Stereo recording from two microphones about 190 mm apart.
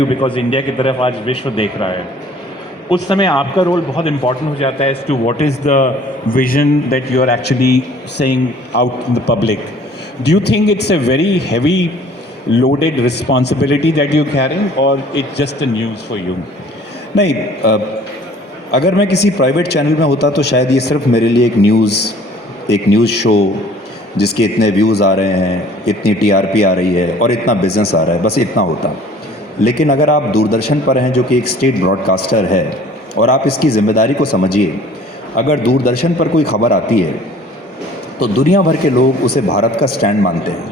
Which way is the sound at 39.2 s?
55° left (ahead or behind).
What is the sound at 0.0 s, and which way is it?
A man's voice, 25° left (ahead or behind).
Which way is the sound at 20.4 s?
60° left (ahead or behind).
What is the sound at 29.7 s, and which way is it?
A man's voice, 60° left (ahead or behind).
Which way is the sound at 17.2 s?
60° left (ahead or behind).